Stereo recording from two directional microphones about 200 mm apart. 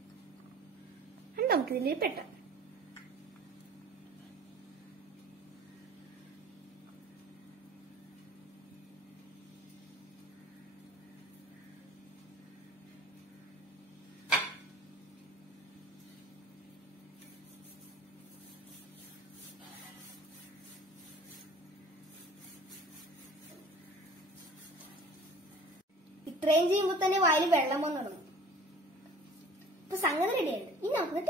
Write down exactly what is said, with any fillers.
നമുക്കിതിൽ പെട്ടാം. ഇത്രയും ചെയ്യുമ്പോൾ തന്നെ വായിൽ വെള്ളം വന്നിടുന്നു. അപ്പൊ സംഗതി റെഡിയായിട്ട് ഇനി നമുക്ക്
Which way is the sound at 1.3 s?
50° right (ahead or behind).